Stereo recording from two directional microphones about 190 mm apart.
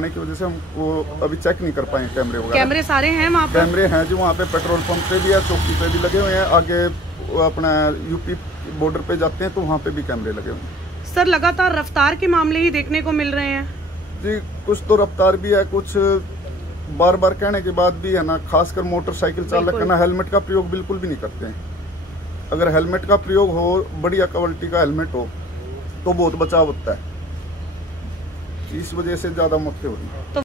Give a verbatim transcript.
की वजह से हम वो अभी चेक नहीं कर पाए कैमरे वगैरह। कैमरे सारे हैं वहाँ पे? कैमरे हैं जी, वहाँ पे पेट्रोल पंप पे भी है, चौकी पे भी लगे हुए हैं, आगे अपना यूपी बॉर्डर पे जाते हैं तो वहाँ पे भी कैमरे लगे हुए हैं। सर लगातार रफ्तार के मामले ही देखने को मिल रहे हैं जी, कुछ तो रफ्तार भी है, कुछ बार बार कहने के बाद भी है ना, खासकर मोटरसाइकिल चालक है ना हेलमेट का प्रयोग बिल्कुल भी नहीं करते हैं। अगर हेलमेट का प्रयोग हो, बढ़िया क्वालिटी का हेलमेट हो तो बहुत बचाव होता है, इस वजह से ज्यादा मौतें हो रही है।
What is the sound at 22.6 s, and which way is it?
Speech, 10° left (ahead or behind).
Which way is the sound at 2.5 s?
5° right (ahead or behind).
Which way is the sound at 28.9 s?
10° left (ahead or behind).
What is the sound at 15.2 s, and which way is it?
Speech, 10° left (ahead or behind).